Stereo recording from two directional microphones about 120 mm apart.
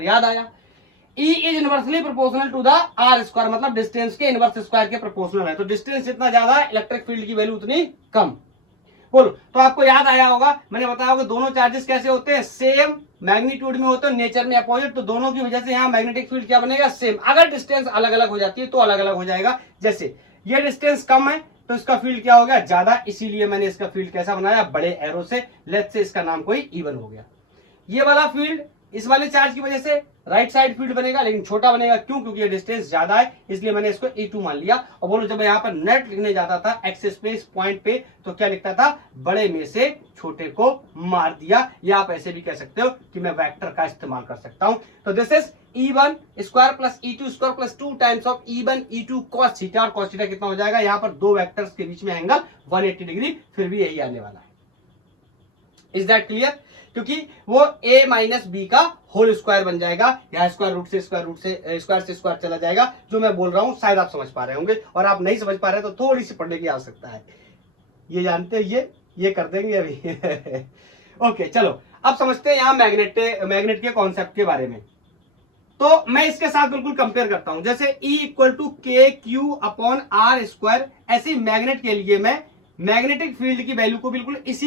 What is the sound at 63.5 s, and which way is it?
Speech, 30° right (ahead or behind).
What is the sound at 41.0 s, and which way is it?
Speech, 20° right (ahead or behind).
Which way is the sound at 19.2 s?
25° right (ahead or behind).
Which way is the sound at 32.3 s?
25° right (ahead or behind).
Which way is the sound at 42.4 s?
25° right (ahead or behind).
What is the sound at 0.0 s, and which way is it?
Speech, 20° right (ahead or behind).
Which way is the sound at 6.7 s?
35° right (ahead or behind).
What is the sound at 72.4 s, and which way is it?
Speech, 35° right (ahead or behind).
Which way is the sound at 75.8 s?
25° right (ahead or behind).